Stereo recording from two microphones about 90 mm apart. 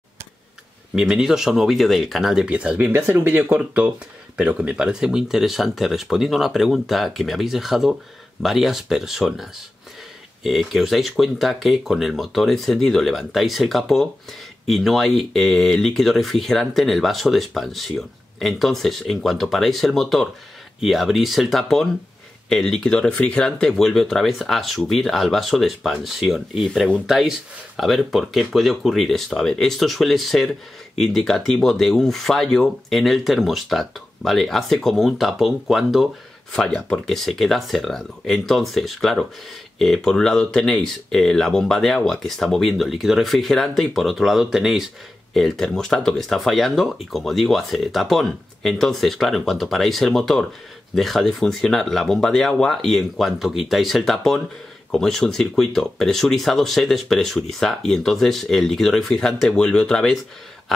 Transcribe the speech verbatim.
Bienvenidos a un nuevo vídeo del canal de piezas. Bien, voy a hacer un vídeo corto, pero que me parece muy interesante, respondiendo a una pregunta que me habéis dejado varias personas. Eh, que os dais cuenta que con el motor encendido levantáis el capó y no hay eh, líquido refrigerante en el vaso de expansión. Entonces, en cuanto paráis el motor y abrís el tapón, el líquido refrigerante vuelve otra vez a subir al vaso de expansión. Y preguntáis, a ver, ¿por qué puede ocurrir esto? A ver, esto suele ser indicativo de un fallo en el termostato, ¿vale? Hace como un tapón cuando falla, porque se queda cerrado. Entonces, claro, eh, por un lado tenéis eh, la bomba de agua que está moviendo el líquido refrigerante y por otro lado tenéis el termostato que está fallando y, como digo, hace de tapón. Entonces, claro, en cuanto paráis el motor deja de funcionar la bomba de agua y en cuanto quitáis el tapón, como es un circuito presurizado, se despresuriza y entonces el líquido refrigerante vuelve otra vez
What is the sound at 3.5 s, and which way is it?
Speech, 10° right (ahead or behind).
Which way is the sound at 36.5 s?
10° left (ahead or behind).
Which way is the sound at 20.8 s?
Centre (ahead or behind).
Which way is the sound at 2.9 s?
25° right (ahead or behind).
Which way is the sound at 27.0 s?
5° right (ahead or behind).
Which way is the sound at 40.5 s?
5° left (ahead or behind).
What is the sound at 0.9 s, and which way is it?
Speech, 5° right (ahead or behind).